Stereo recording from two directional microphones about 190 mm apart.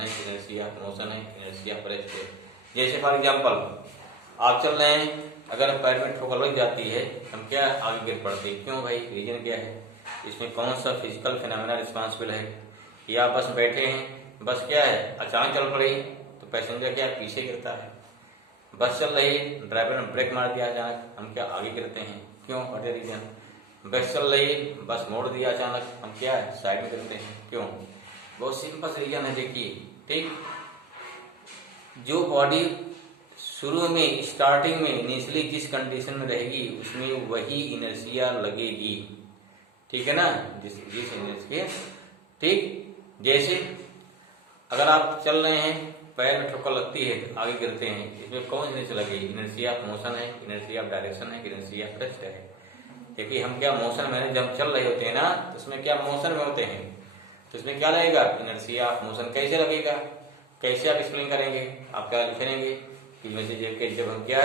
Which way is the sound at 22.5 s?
15° right (ahead or behind).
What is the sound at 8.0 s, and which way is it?
A man's voice, 15° right (ahead or behind).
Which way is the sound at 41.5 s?
15° right (ahead or behind).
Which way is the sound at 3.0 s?
15° right (ahead or behind).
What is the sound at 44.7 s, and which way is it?
A man's voice, 15° right (ahead or behind).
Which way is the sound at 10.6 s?
15° right (ahead or behind).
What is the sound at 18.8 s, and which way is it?
A man's voice, 15° right (ahead or behind).